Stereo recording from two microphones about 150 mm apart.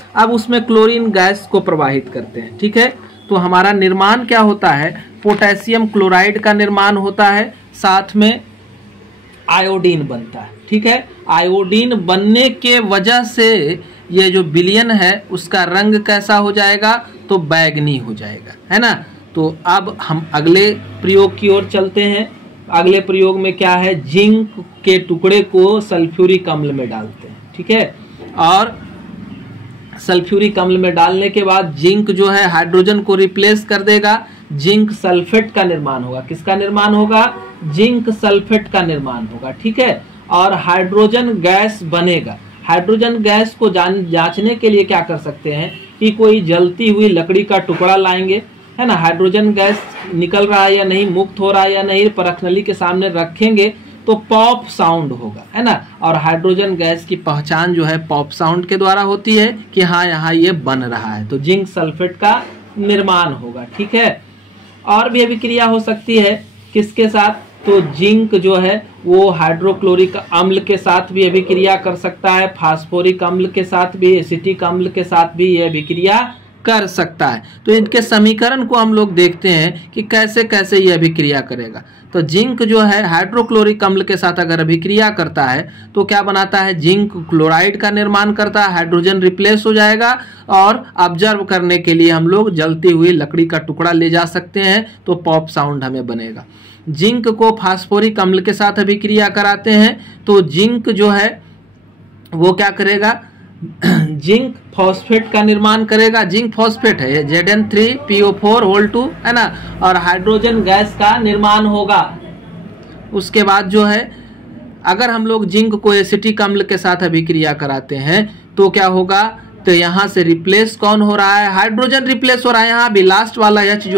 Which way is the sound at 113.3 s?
25° right (ahead or behind).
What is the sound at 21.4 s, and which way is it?
Speech, 55° right (ahead or behind).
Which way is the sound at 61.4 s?
40° right (ahead or behind).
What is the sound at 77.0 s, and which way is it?
Speech, 25° right (ahead or behind).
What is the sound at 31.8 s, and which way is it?
Speech, 35° right (ahead or behind).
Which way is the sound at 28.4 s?
30° right (ahead or behind).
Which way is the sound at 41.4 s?
45° right (ahead or behind).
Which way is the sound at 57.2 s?
25° right (ahead or behind).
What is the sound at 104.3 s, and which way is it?
Speech, 45° right (ahead or behind).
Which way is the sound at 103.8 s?
25° right (ahead or behind).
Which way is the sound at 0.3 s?
30° right (ahead or behind).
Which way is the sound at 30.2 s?
45° right (ahead or behind).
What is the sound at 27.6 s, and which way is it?
Speech, 45° right (ahead or behind).